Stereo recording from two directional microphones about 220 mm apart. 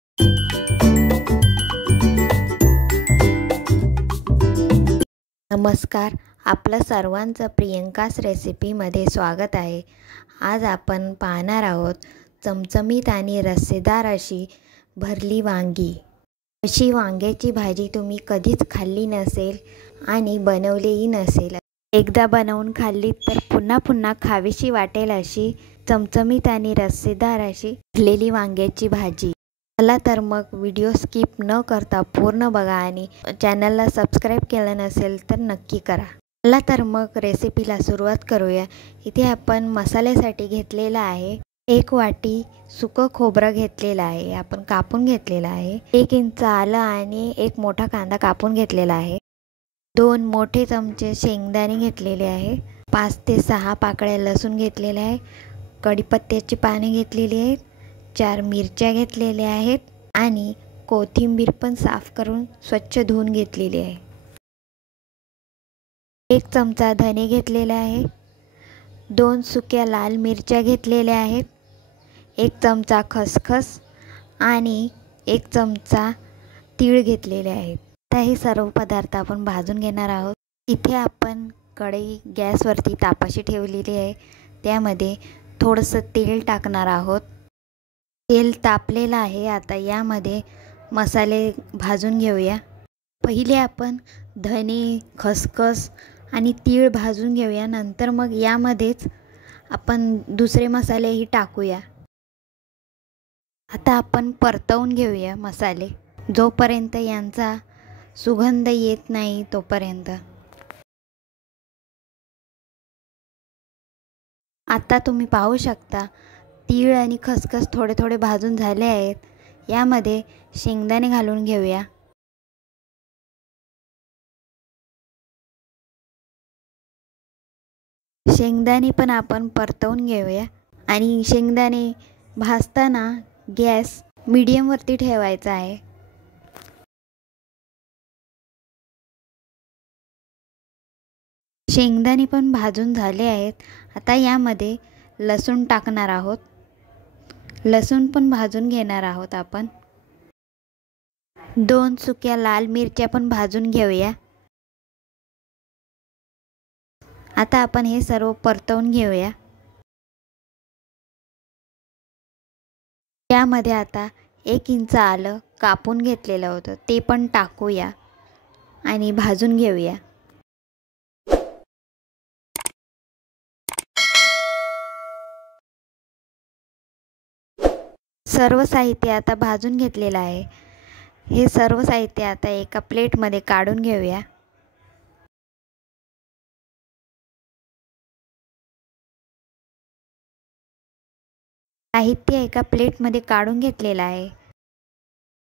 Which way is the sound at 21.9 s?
45° right (ahead or behind).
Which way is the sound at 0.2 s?
Centre (ahead or behind).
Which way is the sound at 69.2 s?
45° right (ahead or behind).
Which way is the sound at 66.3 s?
45° right (ahead or behind).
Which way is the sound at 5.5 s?
45° right (ahead or behind).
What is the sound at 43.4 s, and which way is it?
A woman's voice, 45° right (ahead or behind).